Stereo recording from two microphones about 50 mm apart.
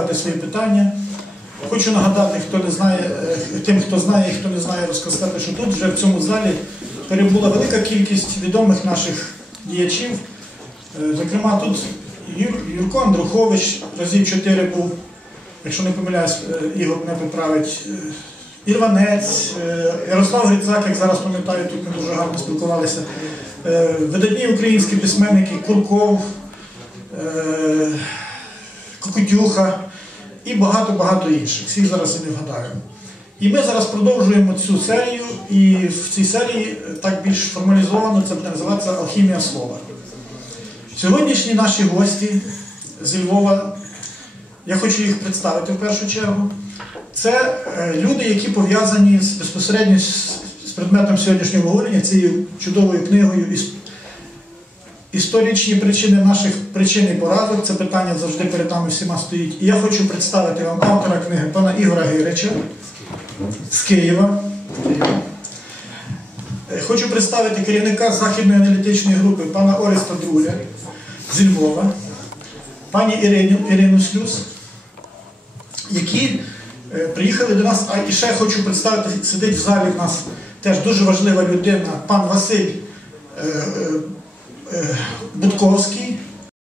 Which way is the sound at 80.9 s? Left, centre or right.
Left.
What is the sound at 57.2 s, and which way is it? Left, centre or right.
A man's voice, left.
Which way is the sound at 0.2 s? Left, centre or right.
Centre.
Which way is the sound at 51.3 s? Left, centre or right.
Left.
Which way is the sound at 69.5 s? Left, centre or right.
Left.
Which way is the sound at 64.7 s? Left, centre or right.
Left.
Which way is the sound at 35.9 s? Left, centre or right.
Left.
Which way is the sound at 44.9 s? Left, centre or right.
Left.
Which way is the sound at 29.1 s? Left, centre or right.
Left.